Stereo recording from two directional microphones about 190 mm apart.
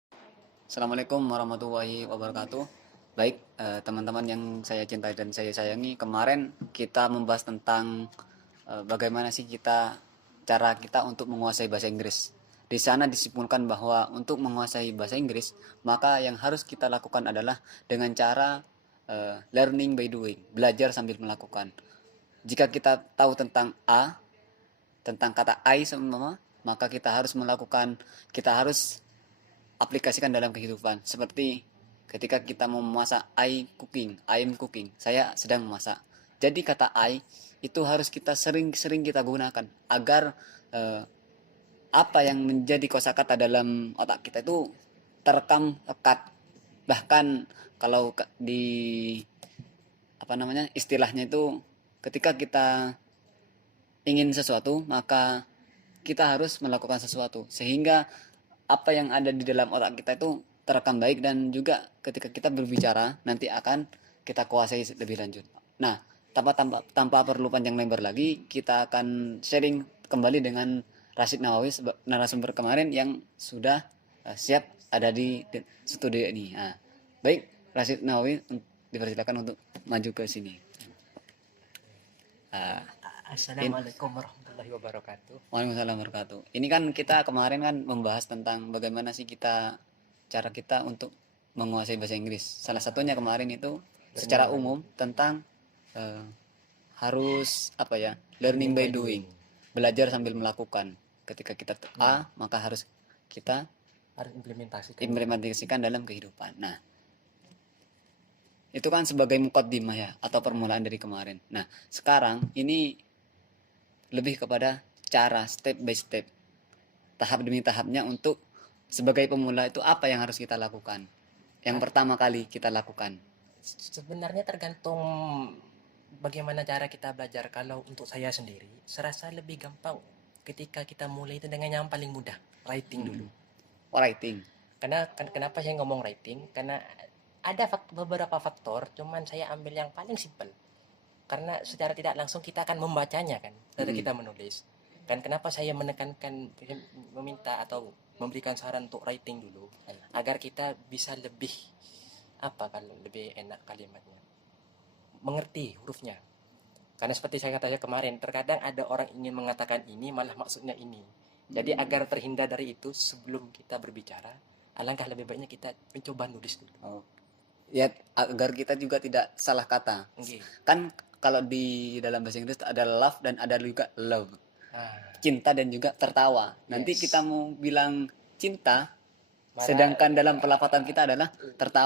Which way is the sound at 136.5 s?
20° right (ahead or behind).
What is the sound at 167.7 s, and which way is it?
Speech, 50° right (ahead or behind).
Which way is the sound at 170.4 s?
45° right (ahead or behind).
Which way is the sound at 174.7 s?
25° right (ahead or behind).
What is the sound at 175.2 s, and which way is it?
Speech, 45° right (ahead or behind).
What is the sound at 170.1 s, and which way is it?
Speech, 30° right (ahead or behind).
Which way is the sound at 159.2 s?
25° right (ahead or behind).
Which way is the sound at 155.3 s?
25° right (ahead or behind).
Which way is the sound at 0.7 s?
45° right (ahead or behind).